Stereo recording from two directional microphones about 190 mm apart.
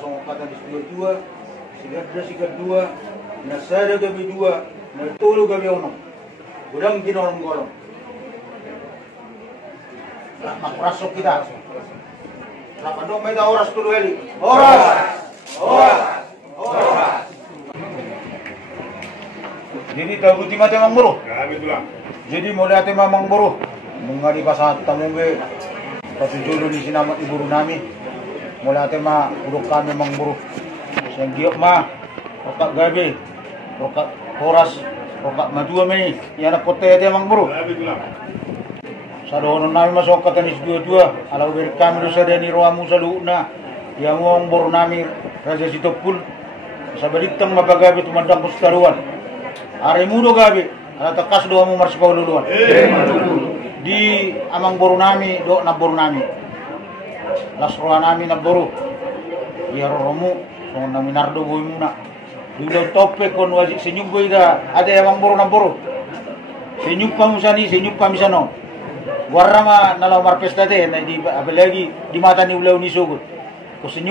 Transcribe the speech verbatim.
Angkatan sembilan puluh dua, Sigada Sigada dua, Nasara gabi dua, Natolo gabi ono. Gudang ginorong golong. Lah makrasok kita. Lah padong may oras tulo eli. Oras. Oras. Oras. Jadi tahu ti mate mang buru. Kami tulang. Jadi mulai ate mamang buru. Mungadi pasat tamungge. Pasujulo di sinamat iburu nami. Mulai ate ma uruk kami mang buru. Siyang giok ma. Rokak gabi. Rokak oras. Rokak madua may. Yan ang kote ate mang buru. Kami tulang. Sa doon namin masok katanis dua-dua. Alaw berik kami doon sa deni roamu sa luon na. Yang mo ang buru namin. Raja Sitopul. Sa baliktang mapagabi tumandang kustaruan. Ari mudo gabi. Alatakas doa mo mars paululuan. Di amang buru nami do na buru nami. Lasroa nami na buru. Iya romu. So na minardo boy muna. Dilo tope kon wajik senyum boy da. Ada amang buru na buru. Senyum kami sani, senyum kami sano. Warna ma nalaw marpesta de na di apalagi di mata ni ulaw ni sugot. Ko senyum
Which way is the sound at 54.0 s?
25° left (ahead or behind).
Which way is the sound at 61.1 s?
25° left (ahead or behind).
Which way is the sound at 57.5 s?
25° left (ahead or behind).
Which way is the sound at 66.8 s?
25° left (ahead or behind).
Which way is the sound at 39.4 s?
25° left (ahead or behind).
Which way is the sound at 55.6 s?
20° left (ahead or behind).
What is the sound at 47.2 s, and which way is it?
A man's voice, 25° left (ahead or behind).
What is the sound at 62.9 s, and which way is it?
A man's voice, 30° left (ahead or behind).